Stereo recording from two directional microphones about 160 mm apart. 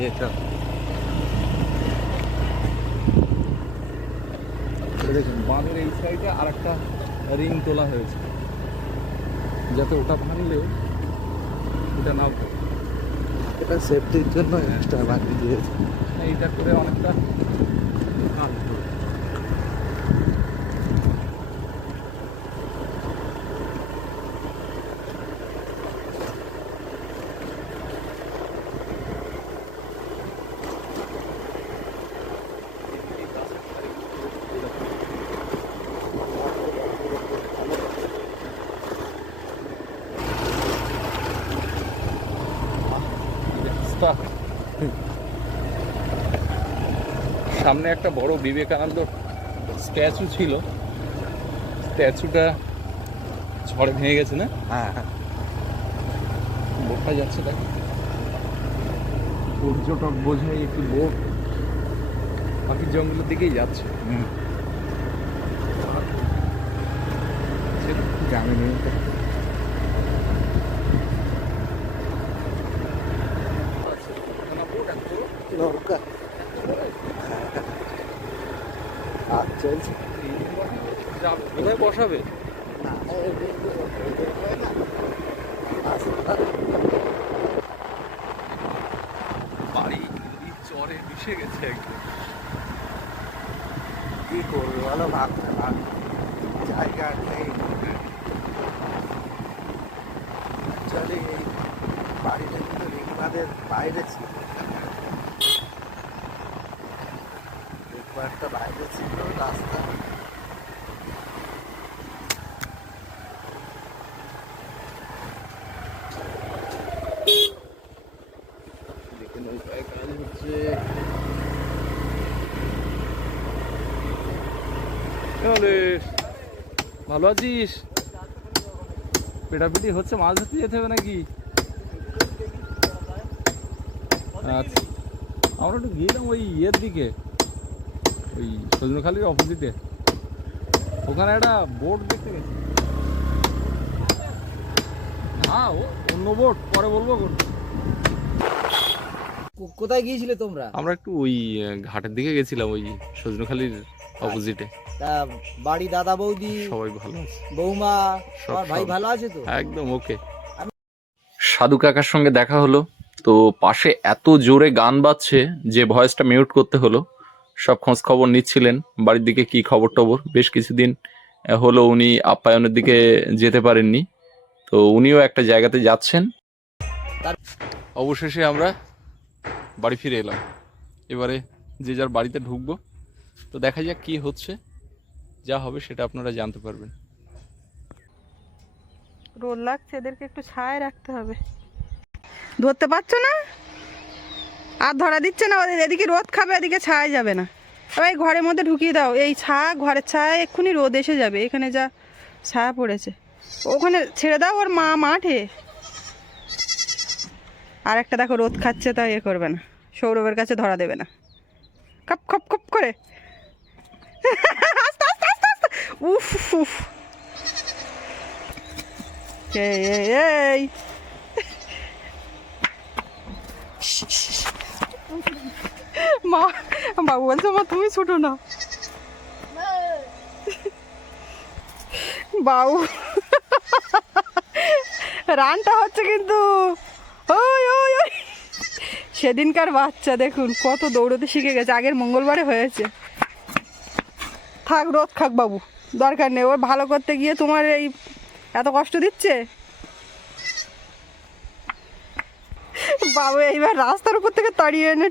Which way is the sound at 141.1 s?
90° left.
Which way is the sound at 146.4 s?
90° left.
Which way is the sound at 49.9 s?
90° right.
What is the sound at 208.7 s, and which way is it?
Speech, 10° right (ahead or behind).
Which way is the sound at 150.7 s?
5° left (ahead or behind).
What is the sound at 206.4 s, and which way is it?
Goat, 25° right (ahead or behind).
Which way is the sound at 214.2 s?
5° right (ahead or behind).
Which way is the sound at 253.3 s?
5° right (ahead or behind).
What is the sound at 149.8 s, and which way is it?
Speech, 15° right (ahead or behind).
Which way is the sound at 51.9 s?
90° right.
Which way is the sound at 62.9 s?
75° left (ahead or behind).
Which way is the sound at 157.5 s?
10° right (ahead or behind).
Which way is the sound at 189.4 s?
10° right (ahead or behind).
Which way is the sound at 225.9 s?
5° right (ahead or behind).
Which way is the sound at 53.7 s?
85° right.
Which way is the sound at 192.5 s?
10° left (ahead or behind).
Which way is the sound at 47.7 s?
90° right.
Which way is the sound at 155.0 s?
15° right (ahead or behind).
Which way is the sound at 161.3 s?
15° right (ahead or behind).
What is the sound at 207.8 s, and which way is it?
Speech, 10° right (ahead or behind).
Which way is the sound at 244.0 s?
10° left (ahead or behind).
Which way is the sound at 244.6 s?
10° right (ahead or behind).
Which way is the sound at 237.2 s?
5° right (ahead or behind).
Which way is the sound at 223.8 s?
20° right (ahead or behind).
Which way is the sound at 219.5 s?
Centre (ahead or behind).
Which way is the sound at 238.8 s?
Centre (ahead or behind).